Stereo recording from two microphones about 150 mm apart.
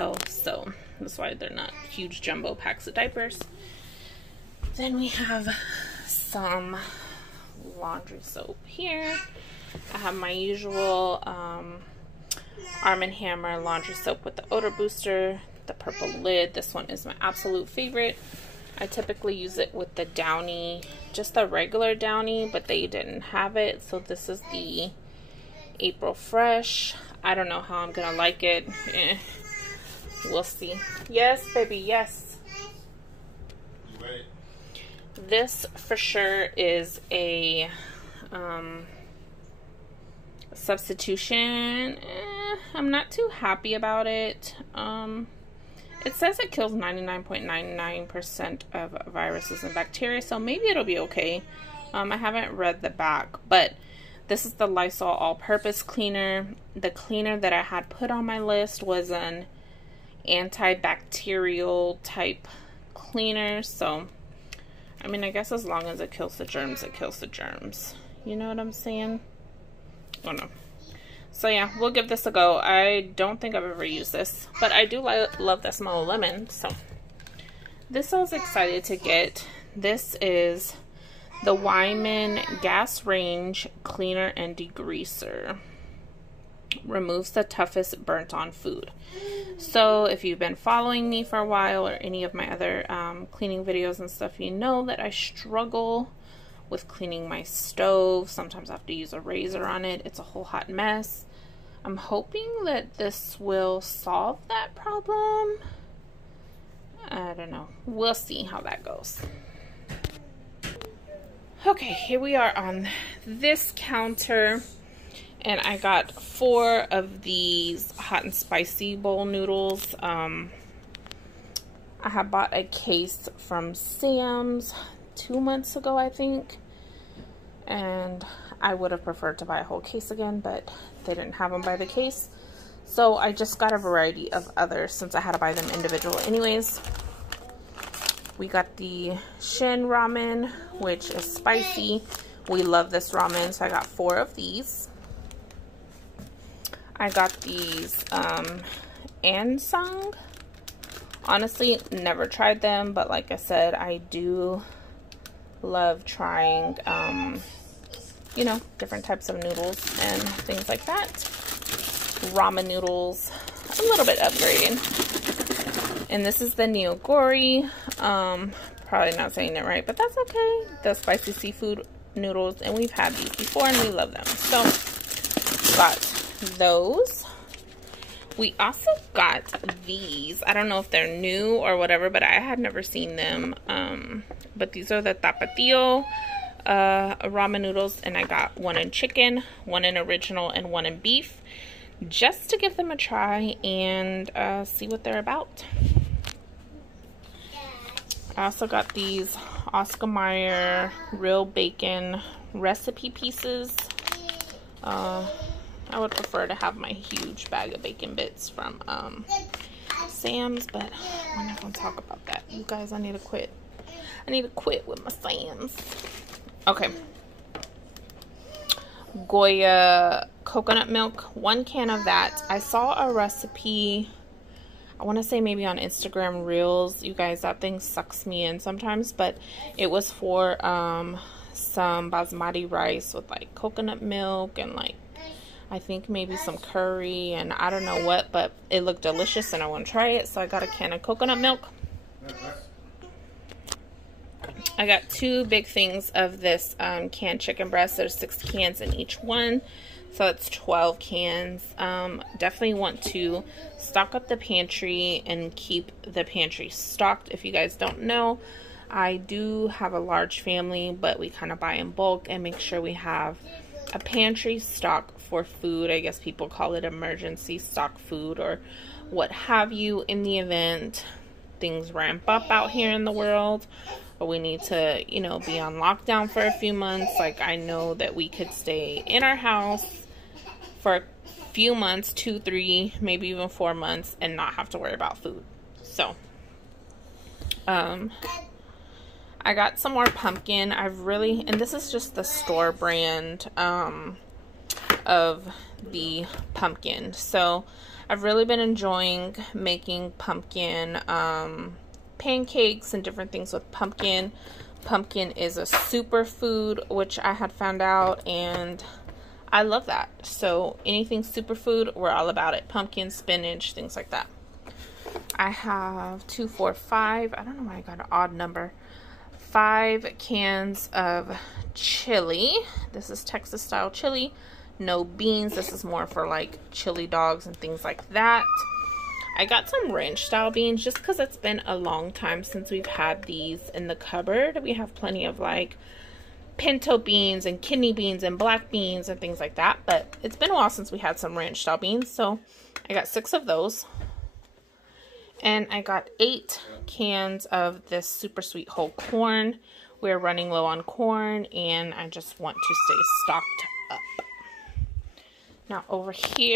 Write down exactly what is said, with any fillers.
so that's why they're not huge jumbo packs of diapers. Then we have some laundry soap here. I have my usual um, Arm and Hammer laundry soap with the odor booster, the purple lid. This one is my absolute favorite. I typically use it with the Downy, just the regular Downy, but they didn't have it, so this is the April Fresh. I don't know how I'm gonna like it. Eh. We'll see. Yes, baby, yes. Wait. This for sure is a um, substitution. Eh, I'm not too happy about it. Um, it says it kills ninety-nine point nine nine percent of viruses and bacteria, so maybe it'll be okay. Um, I haven't read the back, but this is the Lysol all-purpose cleaner. The cleaner that I had put on my list was an antibacterial type cleaner, so I mean, I guess as long as it kills the germs, it kills the germs. You know what I'm saying? Oh no. So yeah, we'll give this a go. I don't think I've ever used this, but I do li love the smell of lemon, so this I was excited to get. This is the Wyman Gas Range Cleaner and Degreaser. Removes the toughest burnt on food. So if you've been following me for a while or any of my other um, cleaning videos and stuff, you know that I struggle with cleaning my stove. Sometimes I have to use a razor on it. It's a whole hot mess. I'm hoping that this will solve that problem. I don't know. We'll see how that goes. Okay, here we are on this counter. And I got four of these hot and spicy bowl noodles. Um, I have bought a case from Sam's two months ago, I think. And I would have preferred to buy a whole case again, but they didn't have them by the case. So I just got a variety of others since I had to buy them individual anyways. We got the Shin Ramen, which is spicy. We love this ramen, so I got four of these. I got these um, Ansang. Honestly, never tried them, but like I said, I do love trying, um, you know, different types of noodles and things like that. Ramen noodles, a little bit upgraded. And this is the Neogori. Um, probably not saying it right, but that's okay. The spicy seafood noodles, and we've had these before and we love them. So, got those. We also got these. I don't know if they're new or whatever, but I had never seen them. Um, but these are the Tapatio uh, ramen noodles, and I got one in chicken, one in original, and one in beef, just to give them a try and uh, see what they're about. I also got these Oscar Mayer real bacon recipe pieces. Uh, I would prefer to have my huge bag of bacon bits from um, Sam's, but I'm not gonna talk about that. You guys, I need to quit. I need to quit with my Sam's. Okay. Goya coconut milk, one can of that. I saw a recipe, I want to say maybe on Instagram Reels. You guys, that thing sucks me in sometimes, but it was for um, some basmati rice with like coconut milk and like I think maybe some curry and I don't know what, but it looked delicious and I want to try it, so I got a can of coconut milk. I got two big things of this um, canned chicken breast. There's six cans in each one, so it's twelve cans. Um, definitely want to stock up the pantry and keep the pantry stocked. If you guys don't know, I do have a large family, but we kind of buy in bulk and make sure we have a pantry stock for food. I guess people call it emergency stock food or what have you, in the event things ramp up out here in the world, or we need to, you know, be on lockdown for a few months. Like, I know that we could stay in our house for a few months, two, three, maybe even four months, and not have to worry about food. So, um, I got some more pumpkin. I've really, and this is just the store brand, um, of the pumpkin. So, I've really been enjoying making pumpkin, um, pancakes and different things with pumpkin. Pumpkin is a superfood, which I had found out, and I love that. So anything superfood, we're all about it. Pumpkin, spinach, things like that. I have two, four, five. I don't know why I got an odd number. Five cans of chili. This is Texas style chili. No beans. This is more for like chili dogs and things like that. I got some ranch style beans just because it's been a long time since we've had these in the cupboard. We have plenty of like pinto beans and kidney beans and black beans and things like that, but it's been a while since we had some ranch style beans, so I got six of those. And I got eight cans of this super sweet whole corn. We're running low on corn and I just want to stay stocked up. Now over here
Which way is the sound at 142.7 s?
20° left (ahead or behind).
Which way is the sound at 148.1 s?
5° left (ahead or behind).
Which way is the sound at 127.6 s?
25° left (ahead or behind).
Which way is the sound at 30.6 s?
15° right (ahead or behind).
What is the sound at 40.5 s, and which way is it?
Speech, centre (ahead or behind).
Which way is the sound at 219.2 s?
10° right (ahead or behind).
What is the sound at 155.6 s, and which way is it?
Speech, 15° left (ahead or behind).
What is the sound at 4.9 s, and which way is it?
Speech, 50° left (ahead or behind).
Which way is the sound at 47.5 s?
5° left (ahead or behind).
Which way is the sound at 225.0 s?
10° right (ahead or behind).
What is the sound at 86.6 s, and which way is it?
Speech, centre (ahead or behind).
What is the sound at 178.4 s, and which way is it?
Speech, 10° left (ahead or behind).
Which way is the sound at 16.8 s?
20° left (ahead or behind).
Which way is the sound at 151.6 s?
15° left (ahead or behind).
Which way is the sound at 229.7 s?
10° right (ahead or behind).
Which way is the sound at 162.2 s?
15° left (ahead or behind).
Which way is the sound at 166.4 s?
20° left (ahead or behind).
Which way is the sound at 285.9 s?
5° right (ahead or behind).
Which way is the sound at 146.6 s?
15° left (ahead or behind).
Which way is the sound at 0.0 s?
Centre (ahead or behind).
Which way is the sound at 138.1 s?
20° left (ahead or behind).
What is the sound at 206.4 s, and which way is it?
Speech, 5° right (ahead or behind).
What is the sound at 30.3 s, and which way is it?
Speech, 5° left (ahead or behind).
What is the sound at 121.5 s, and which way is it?
Speech, 20° left (ahead or behind).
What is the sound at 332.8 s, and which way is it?
A woman's voice, 10° right (ahead or behind).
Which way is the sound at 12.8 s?
Centre (ahead or behind).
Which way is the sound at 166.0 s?
15° left (ahead or behind).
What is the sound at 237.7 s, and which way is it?
Speech, 5° right (ahead or behind).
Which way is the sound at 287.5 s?
10° right (ahead or behind).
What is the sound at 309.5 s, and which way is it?
Speech, centre (ahead or behind).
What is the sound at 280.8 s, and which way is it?
Speech, 5° right (ahead or behind).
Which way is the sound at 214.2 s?
10° right (ahead or behind).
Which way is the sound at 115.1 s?
Centre (ahead or behind).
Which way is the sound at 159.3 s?
5° left (ahead or behind).